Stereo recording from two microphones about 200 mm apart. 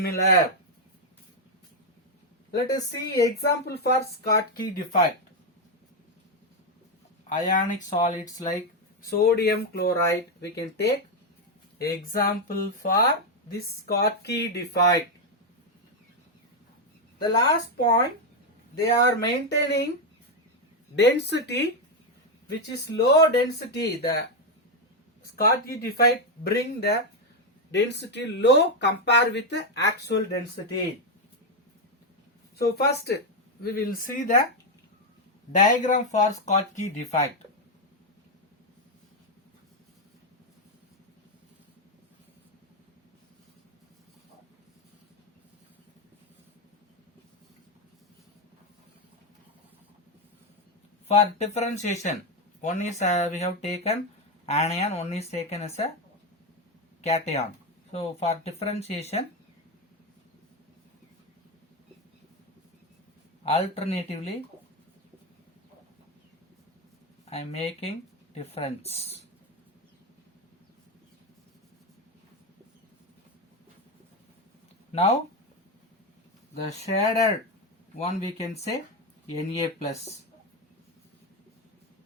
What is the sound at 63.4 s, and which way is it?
Speech, 30° left (ahead or behind).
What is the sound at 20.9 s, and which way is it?
Speech, 60° left (ahead or behind).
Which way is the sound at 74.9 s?
30° left (ahead or behind).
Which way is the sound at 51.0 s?
30° left (ahead or behind).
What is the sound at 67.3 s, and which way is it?
Speech, 30° left (ahead or behind).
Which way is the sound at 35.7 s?
40° left (ahead or behind).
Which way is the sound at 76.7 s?
35° left (ahead or behind).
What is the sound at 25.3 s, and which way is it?
Speech, 50° left (ahead or behind).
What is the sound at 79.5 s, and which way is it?
Speech, 30° left (ahead or behind).